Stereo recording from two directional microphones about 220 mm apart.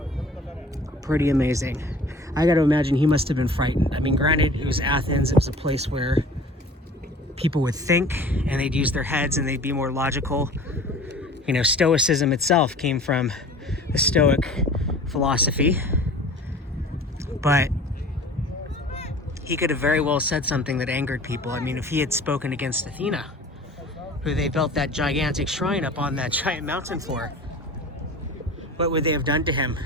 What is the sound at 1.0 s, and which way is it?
Speech, 15° right (ahead or behind).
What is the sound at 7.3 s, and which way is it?
Speech, 25° right (ahead or behind).